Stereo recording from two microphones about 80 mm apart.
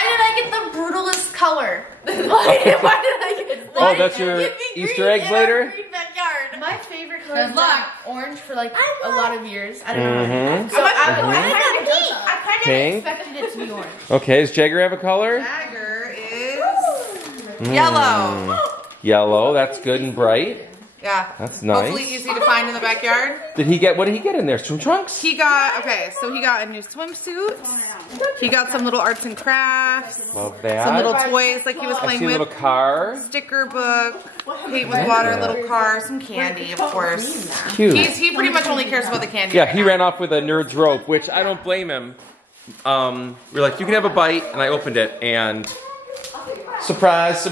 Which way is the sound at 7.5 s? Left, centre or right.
Right.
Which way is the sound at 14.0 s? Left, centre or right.
Centre.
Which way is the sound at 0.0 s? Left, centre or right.
Centre.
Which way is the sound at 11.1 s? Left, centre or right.
Centre.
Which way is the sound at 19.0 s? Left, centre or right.
Left.